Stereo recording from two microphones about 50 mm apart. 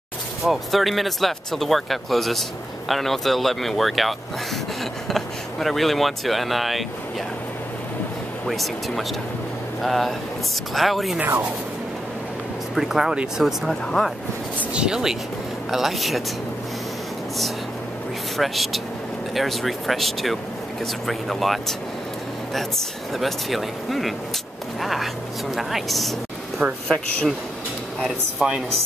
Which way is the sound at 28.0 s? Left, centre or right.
Centre.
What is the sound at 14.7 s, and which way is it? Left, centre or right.
Speech, centre.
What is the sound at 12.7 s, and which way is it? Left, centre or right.
Speech, centre.